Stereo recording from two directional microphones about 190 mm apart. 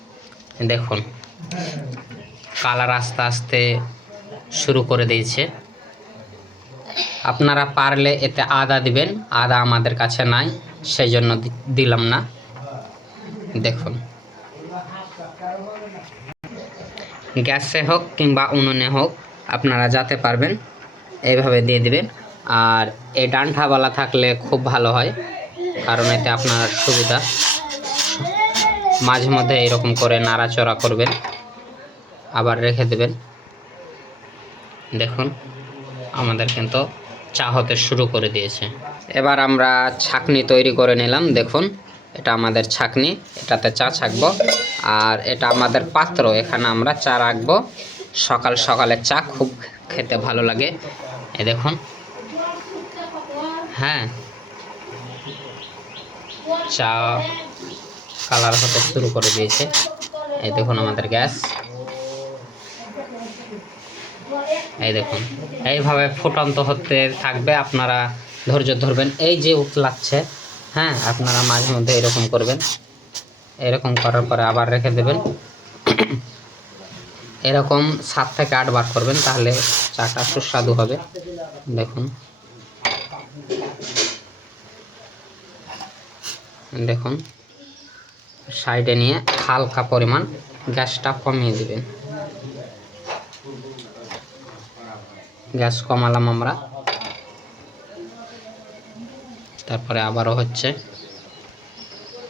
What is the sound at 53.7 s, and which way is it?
Speech, 5° right (ahead or behind).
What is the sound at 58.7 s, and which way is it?
Speech, 5° right (ahead or behind).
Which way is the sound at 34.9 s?
10° right (ahead or behind).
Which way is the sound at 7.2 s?
5° left (ahead or behind).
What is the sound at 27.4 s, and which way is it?
Music, 5° right (ahead or behind).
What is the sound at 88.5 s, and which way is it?
Speech, 5° right (ahead or behind).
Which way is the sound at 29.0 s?
Centre (ahead or behind).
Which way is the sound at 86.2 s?
5° right (ahead or behind).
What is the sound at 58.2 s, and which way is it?
Speech, 5° left (ahead or behind).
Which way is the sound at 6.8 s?
20° right (ahead or behind).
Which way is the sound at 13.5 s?
Centre (ahead or behind).